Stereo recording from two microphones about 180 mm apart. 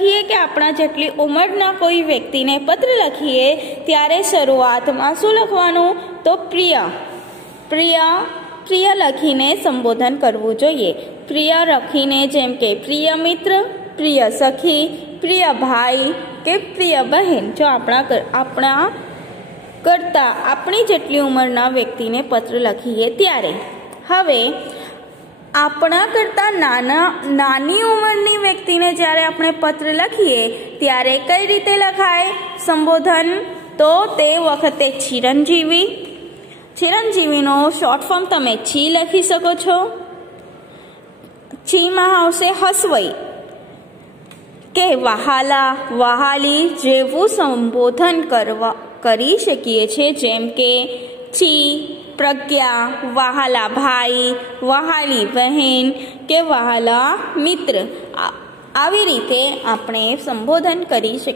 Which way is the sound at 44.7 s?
10° left (ahead or behind).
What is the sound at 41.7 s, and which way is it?
A woman's voice, 20° left (ahead or behind).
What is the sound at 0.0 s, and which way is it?
A woman's voice, 35° left (ahead or behind).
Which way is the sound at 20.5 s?
25° left (ahead or behind).